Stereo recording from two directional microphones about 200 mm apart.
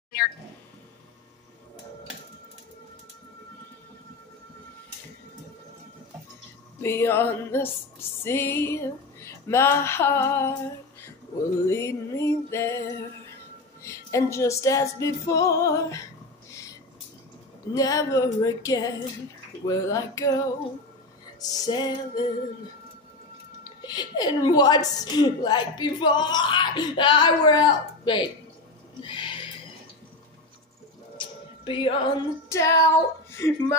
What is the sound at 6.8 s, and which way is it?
Female singing, 10° left (ahead or behind).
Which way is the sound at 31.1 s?
25° left (ahead or behind).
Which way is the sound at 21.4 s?
20° left (ahead or behind).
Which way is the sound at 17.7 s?
15° left (ahead or behind).